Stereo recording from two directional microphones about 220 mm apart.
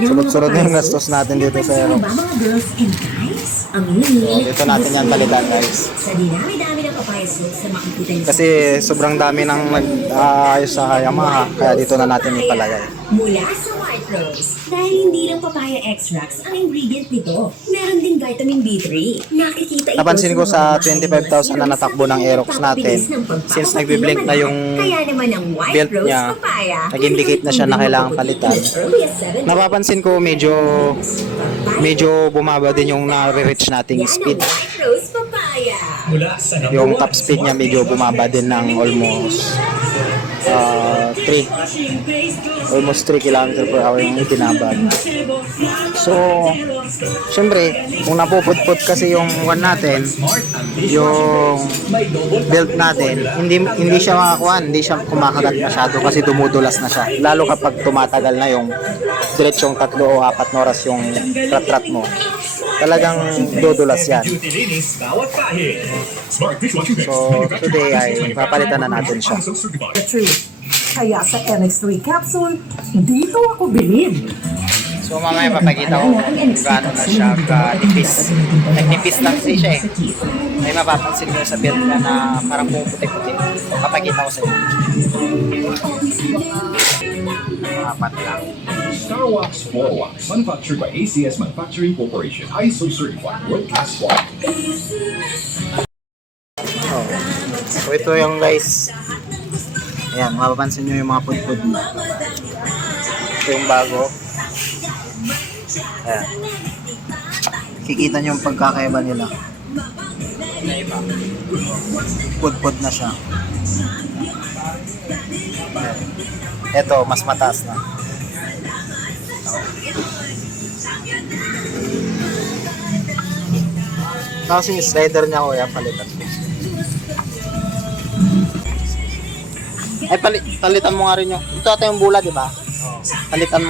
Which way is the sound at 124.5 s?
10° right (ahead or behind).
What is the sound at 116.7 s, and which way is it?
Speech, 10° right (ahead or behind).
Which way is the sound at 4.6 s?
20° left (ahead or behind).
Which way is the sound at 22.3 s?
10° right (ahead or behind).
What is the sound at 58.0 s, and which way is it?
Music, 20° right (ahead or behind).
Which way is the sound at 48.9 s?
10° right (ahead or behind).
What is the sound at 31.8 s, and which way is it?
A man's voice, 35° right (ahead or behind).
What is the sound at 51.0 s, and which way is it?
Music, 20° right (ahead or behind).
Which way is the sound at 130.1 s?
10° right (ahead or behind).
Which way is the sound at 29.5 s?
35° right (ahead or behind).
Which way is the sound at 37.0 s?
25° right (ahead or behind).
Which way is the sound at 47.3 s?
20° right (ahead or behind).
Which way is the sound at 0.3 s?
20° right (ahead or behind).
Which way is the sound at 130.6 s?
25° right (ahead or behind).